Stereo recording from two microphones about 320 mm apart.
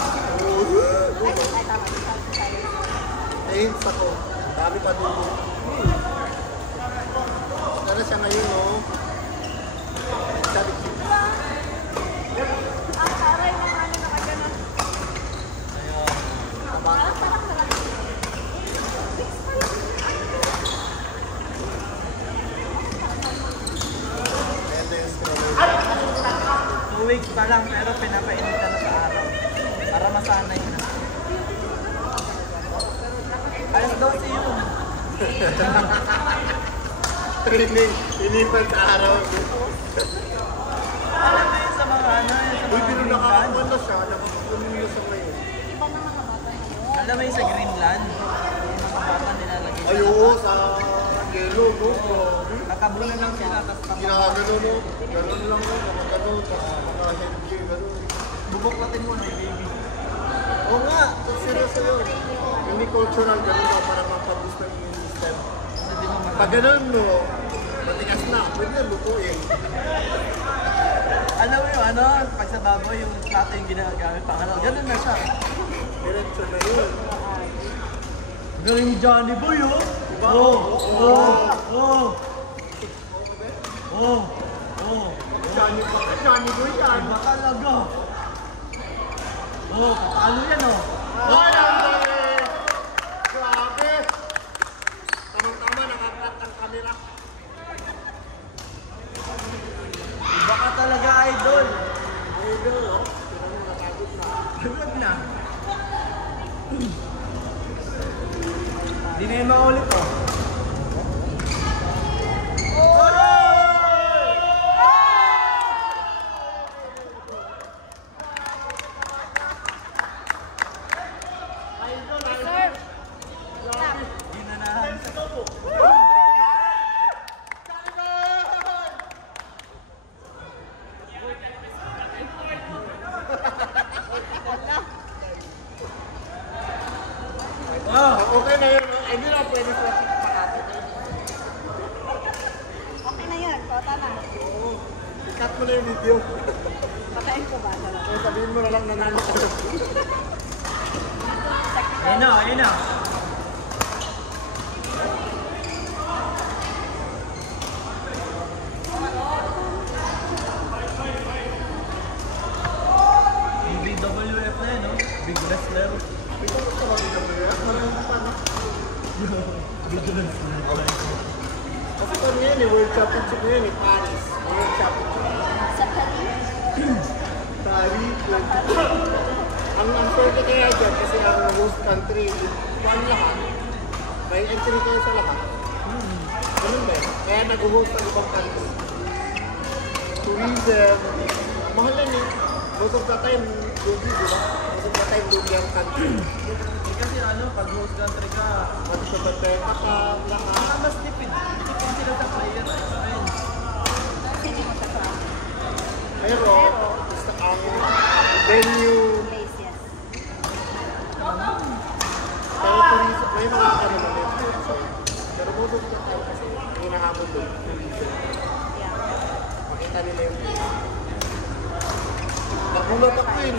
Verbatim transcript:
Hints ako. Dami pa din. Sana siya ngayon, no? Sabi ko. Ah, taray mga ano nakaganon. Ayun. Parang parang parang. Two weeks pa lang, pero pinapainitan na sa araw. Para masanay na. Alas dose yun. Inipan sa araw. Alam na yun sa mga ano, yun sa mga Uy, pero nakakakuha na siya, nakakakuha sa ngayon. Iba na mga bata na. Alam mo yun sa Greenland, yung mga bata nilalagay. Ay, oo, sa yellow, no? Nakabunan lang sila, tapos kapag. Ginagano, no? Ganon lang, no? Nakagano, tapos mga headgear, ganon. Bubuklatin mo na yung baby. Oo nga, seryoso yun. Hindi cultural, gano'n daw para mapaboost ng immune system. Pag gano'n, no, matigas na, pwede na lutuin. Alam mo yung ano, pag sa baboy, yung plato yung ginagamit pang ano, gano'n na siya. Diretso na yun. Galing ni Johnny Boy, oh! Oo! Oo! Oo! Oo! Oo! Johnny Boy, Johnny Boy yan! Iba talaga! Oo, patalo yan, oh! Oo! Grabe! Tamang-tama, naka-flat ang camera. Iba ka talaga, idol! Idol, oh! Sila mo natagod na. Nagod na! Hindi na yung maulit, oh! Okay na yun, hindi na pwede sa natin. Okay na yun, kota na. Oo, i-cut mo na yung video. Patayin ko ba? So, sabihin mo na lang nanalo ka. Ayun na, ayun na. B W F na yun, no? Big wrestler. Ito ko sa B W F, marami pa na. Big wrestler. Kasi ito niyan eh, World Championship niyan eh, Paris. World Championship. Sa Paris? Paris. Ang unfair kaya dyan kasi ang host country, one lahat. May entry kayo sa lahat. Ganun ba eh? Kaya nag-host ang ibang country. Tourism. Mahal yan eh. Most of the time, lugi, di ba? Most of the time, lugi ang country. Eh kasi ano, pag host country ka, pag sa bateka ka, lahat. Mas tipid. Tipid sila sa player expense. Hindi mo sa pero, ang venue, pero tourism, may mga ano naman. Pero most of the time kasi, hinahamon doon, tourism. Makita nila yung tourism. Nagulat ako yun.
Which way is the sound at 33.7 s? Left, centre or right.
Left.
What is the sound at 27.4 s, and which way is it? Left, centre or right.
Speech, left.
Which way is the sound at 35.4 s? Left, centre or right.
Left.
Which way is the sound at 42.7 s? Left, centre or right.
Left.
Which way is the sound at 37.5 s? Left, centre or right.
Left.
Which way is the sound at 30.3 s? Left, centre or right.
Left.